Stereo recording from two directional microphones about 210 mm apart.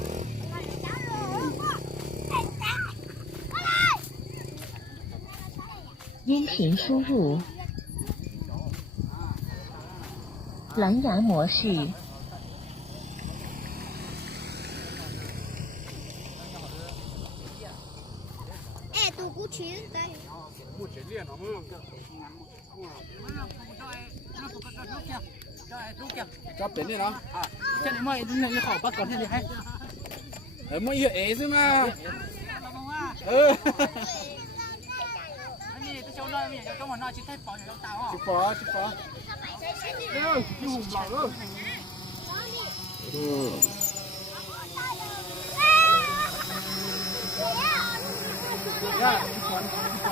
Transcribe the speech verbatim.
音频输入蓝牙模式。哎，杜古琴在。古琴练了吗？cho đến đây đó, cái này mọi người họ bắt còn thế này hay, ở mọi người ấy chứ mà, ừ, chụp phó, chụp phó, ừ, hùng bảo luôn, ừ, yeah,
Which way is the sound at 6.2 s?
40° left (ahead or behind).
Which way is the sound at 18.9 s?
55° right (ahead or behind).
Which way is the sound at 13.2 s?
40° right (ahead or behind).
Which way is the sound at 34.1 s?
50° left (ahead or behind).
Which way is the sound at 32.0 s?
50° right (ahead or behind).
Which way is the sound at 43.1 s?
30° left (ahead or behind).